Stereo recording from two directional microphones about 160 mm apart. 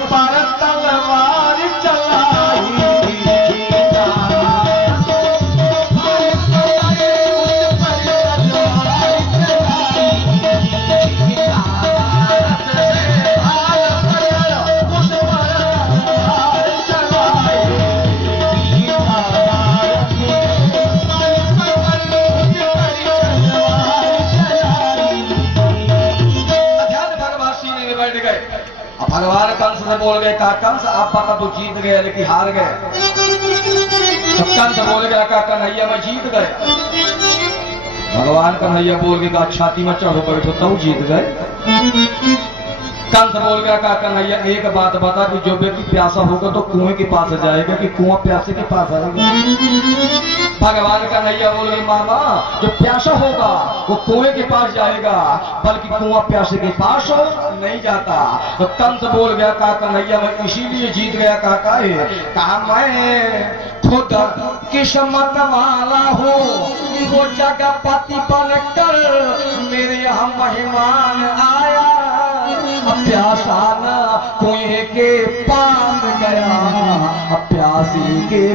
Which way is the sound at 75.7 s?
50° left (ahead or behind).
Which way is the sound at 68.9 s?
50° left (ahead or behind).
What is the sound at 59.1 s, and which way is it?
Speech, 30° left (ahead or behind).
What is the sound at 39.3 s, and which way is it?
Accordion, 30° left (ahead or behind).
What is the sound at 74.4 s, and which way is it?
Speech, 50° left (ahead or behind).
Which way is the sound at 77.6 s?
50° left (ahead or behind).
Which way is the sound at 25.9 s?
30° left (ahead or behind).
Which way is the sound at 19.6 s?
30° left (ahead or behind).